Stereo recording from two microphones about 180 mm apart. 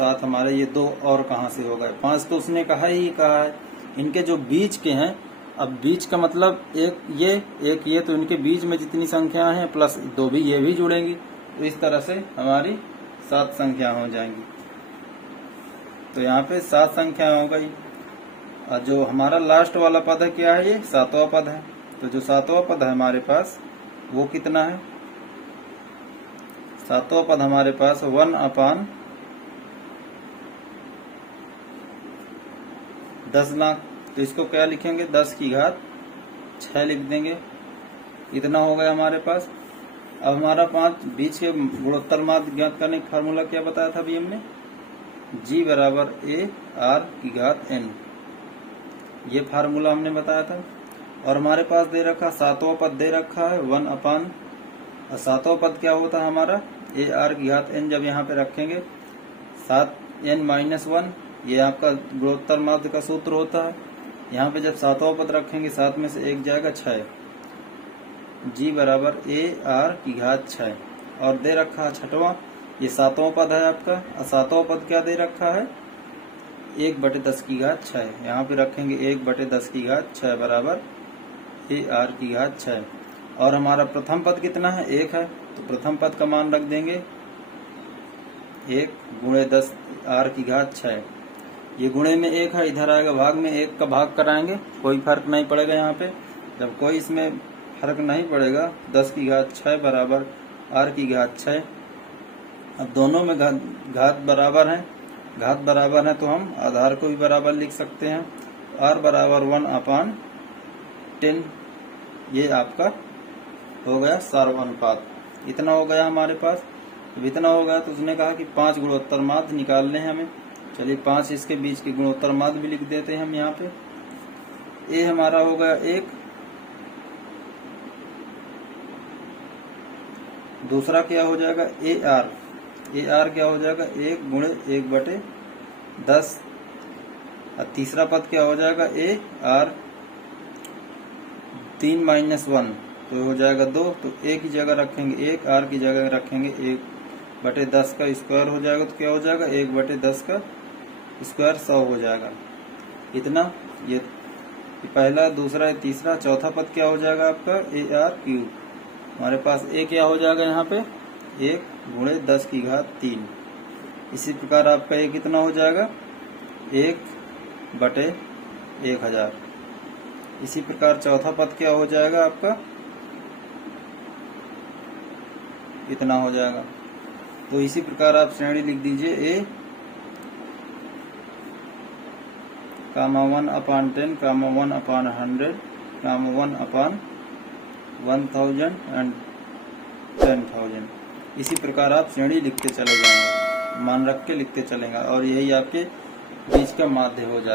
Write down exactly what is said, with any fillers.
साथ हमारा ये दो और कहाँ से हो गए, पांच तो उसने कहा ही कहा है। इनके जो बीच के हैं, अब बीच का मतलब एक ये एक ये, तो इनके बीच में जितनी संख्या हैं प्लस दो भी ये भी जुड़ेंगी, तो इस तरह से हमारी सात संख्या हो जाएंगी। तो यहाँ पे सात संख्या हो गई। और जो हमारा लास्ट वाला पद है क्या है, ये सातवां पद है। तो जो सातवां पद है हमारे पास वो कितना है, सातवां पद हमारे पास वन अपान दस लाख। तो इसको क्या लिखेंगे, दस की घात छह लिख देंगे। इतना हो गया हमारे पास। अब हमारा पांच बीच के गुणोत्तर माध्य ज्ञात करने का फार्मूला क्या बताया था अभी हमने, जी बराबर ए आर की घात एन, ये फार्मूला हमने बताया था। और हमारे पास दे रखा सातवां पद दे रखा है वन अपान, और सातवां पद क्या होता है हमारा ए आर की घात एन। जब यहाँ पे रखेंगे सात एन माइनस वन, ये आपका गुणोत्तर माध्य का सूत्र होता है। यहाँ पे जब सातवां पद रखेंगे सात में से एक जाएगा छह, जी बराबर ए आर की घात छह। और दे रखा है छठवां, ये सातवां पद है आपका, और सातवां पद क्या दे रखा है, एक बटे दस की घात छह। यहाँ पे रखेंगे एक बटे दस की घात छह बराबर ए आर की घात छह। और हमारा प्रथम पद कितना है, एक है, तो प्रथम पद का मान रख देंगे एक गुणे दस आर की घात छह। ये गुणे में एक है, इधर आएगा भाग में, एक का भाग कराएंगे, कोई फर्क नहीं पड़ेगा। यहाँ पे जब कोई इसमें फर्क नहीं पड़ेगा, दस की घात छह बराबर आर की घात छह। अब दोनों में घात, घात बराबर है, घात बराबर है तो हम आधार को भी बराबर लिख सकते हैं। आर बराबर वन अपान टेन, ये आपका हो गया सार्वनुपात। इतना हो गया हमारे पास। जब इतना हो गया तो उसने कहा कि पांच गुणोत्तर माध्य निकालने हैं हमें। चलिए पांच इसके बीच के गुणोत्तर माध्य भी लिख देते हैं हम यहाँ पे। ए हमारा हो गया एक, दूसरा क्या हो जाएगा ए आर, ए आर क्या हो जाएगा एक गुणे एक बटे दस। और तीसरा पद क्या हो जाएगा ए आर तीन माइनस वन, तो हो जाएगा दो। तो ए की जगह रखेंगे एक, आर की जगह रखेंगे एक बटे दस का स्क्वायर हो जाएगा, तो क्या हो जाएगा एक बटे दस का स्क्वायर सौ हो जाएगा। इतना ये पहला, दूसरा, तीसरा, चौथा पद क्या हो जाएगा आपका ए आर क्यूब। हमारे पास ए क्या हो जाएगा यहाँ पे एक गुणे दस की घात तीन। इसी प्रकार आपका ए कितना हो जाएगा एक बटे एक हजार। इसी प्रकार चौथा पद क्या हो जाएगा आपका, इतना हो जाएगा। तो इसी प्रकार आप श्रेणी लिख दीजिए ए comma one upon ten comma one upon hundred comma one upon one thousand and ten thousand. इसी प्रकार आप श्रेणी लिखते चले जाएंगे, मान रख के लिखते चलेंगे, और यही आपके बीच का माध्य हो जाएगा।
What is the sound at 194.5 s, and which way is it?
Speech, 45° right (ahead or behind).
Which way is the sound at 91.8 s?
40° right (ahead or behind).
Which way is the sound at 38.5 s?
65° right (ahead or behind).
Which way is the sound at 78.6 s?
55° right (ahead or behind).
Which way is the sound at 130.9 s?
50° right (ahead or behind).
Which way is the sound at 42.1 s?
50° right (ahead or behind).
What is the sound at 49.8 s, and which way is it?
Speech, 50° right (ahead or behind).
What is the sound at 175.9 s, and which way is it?
Speech, 45° right (ahead or behind).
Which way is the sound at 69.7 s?
50° right (ahead or behind).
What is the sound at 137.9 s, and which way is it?
Speech, 50° right (ahead or behind).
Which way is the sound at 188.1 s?
50° right (ahead or behind).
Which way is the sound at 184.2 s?
55° right (ahead or behind).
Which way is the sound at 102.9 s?
45° right (ahead or behind).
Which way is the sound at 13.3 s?
55° right (ahead or behind).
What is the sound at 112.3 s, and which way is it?
A man's voice, 50° right (ahead or behind).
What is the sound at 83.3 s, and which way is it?
A man's voice, 50° right (ahead or behind).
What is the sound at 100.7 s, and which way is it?
A man's voice, 55° right (ahead or behind).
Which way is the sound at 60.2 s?
55° right (ahead or behind).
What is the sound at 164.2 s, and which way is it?
Speech, 50° right (ahead or behind).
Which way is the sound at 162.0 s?
50° right (ahead or behind).